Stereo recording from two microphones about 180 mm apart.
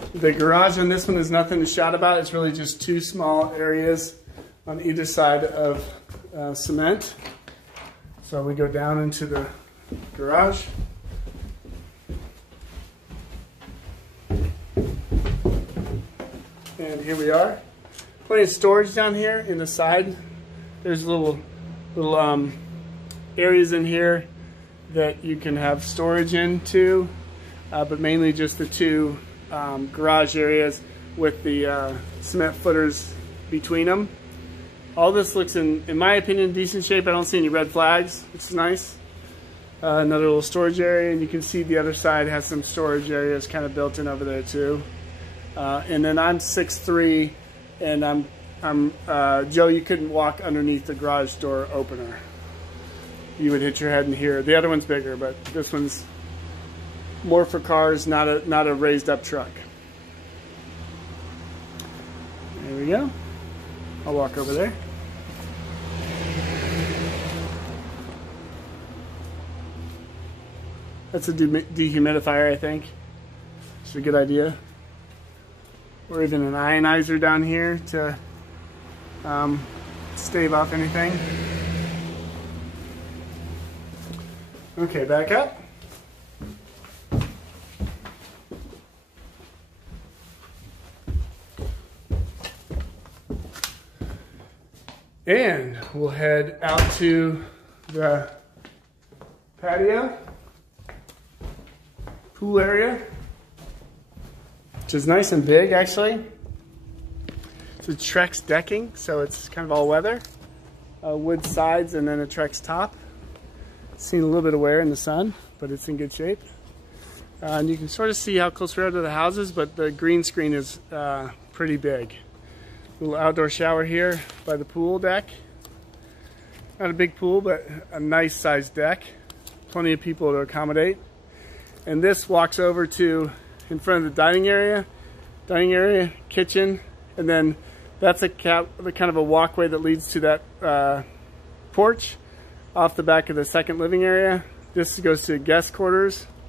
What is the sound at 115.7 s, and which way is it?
Speech, 10° left (ahead or behind).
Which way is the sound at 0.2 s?
15° left (ahead or behind).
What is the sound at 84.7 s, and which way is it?
Speech, 15° left (ahead or behind).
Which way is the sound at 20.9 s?
10° left (ahead or behind).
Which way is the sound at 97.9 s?
Centre (ahead or behind).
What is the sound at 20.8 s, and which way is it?
Speech, 10° left (ahead or behind).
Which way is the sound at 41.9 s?
10° left (ahead or behind).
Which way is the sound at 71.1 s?
15° left (ahead or behind).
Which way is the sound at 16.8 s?
15° left (ahead or behind).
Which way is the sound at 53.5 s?
15° left (ahead or behind).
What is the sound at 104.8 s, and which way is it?
Speech, 15° left (ahead or behind).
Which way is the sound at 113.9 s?
20° left (ahead or behind).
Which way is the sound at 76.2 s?
15° left (ahead or behind).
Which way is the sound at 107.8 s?
5° left (ahead or behind).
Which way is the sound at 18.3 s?
10° left (ahead or behind).